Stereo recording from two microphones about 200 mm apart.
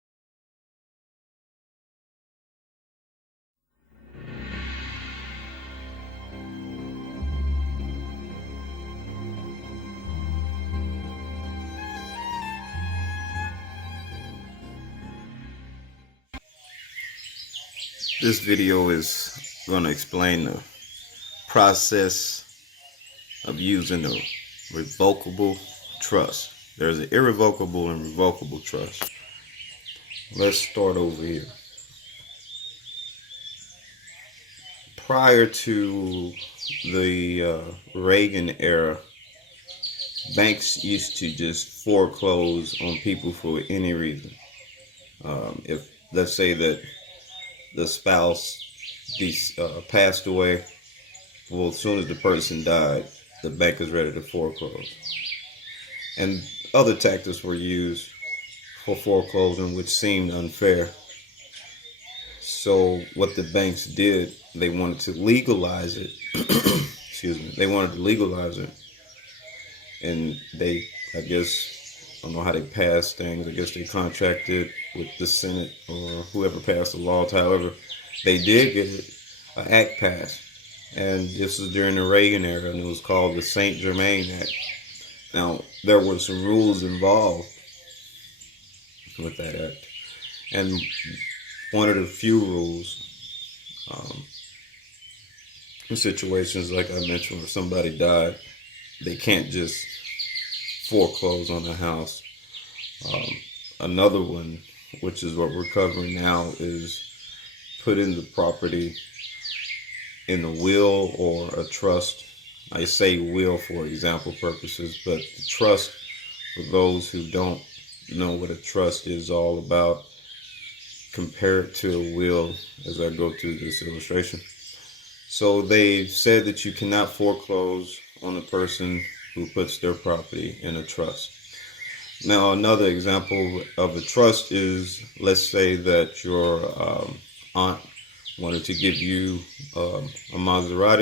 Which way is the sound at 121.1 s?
35° left (ahead or behind).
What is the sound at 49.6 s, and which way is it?
Speech, 35° left (ahead or behind).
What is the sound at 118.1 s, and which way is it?
Speech, 30° left (ahead or behind).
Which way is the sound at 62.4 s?
35° left (ahead or behind).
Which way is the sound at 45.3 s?
35° left (ahead or behind).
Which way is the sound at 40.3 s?
35° left (ahead or behind).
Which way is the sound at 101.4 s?
35° left (ahead or behind).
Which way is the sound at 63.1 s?
35° left (ahead or behind).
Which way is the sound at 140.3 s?
30° left (ahead or behind).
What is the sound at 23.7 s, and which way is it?
Speech, 40° left (ahead or behind).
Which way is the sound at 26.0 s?
40° left (ahead or behind).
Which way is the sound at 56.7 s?
35° left (ahead or behind).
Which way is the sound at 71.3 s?
35° left (ahead or behind).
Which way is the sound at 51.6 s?
35° left (ahead or behind).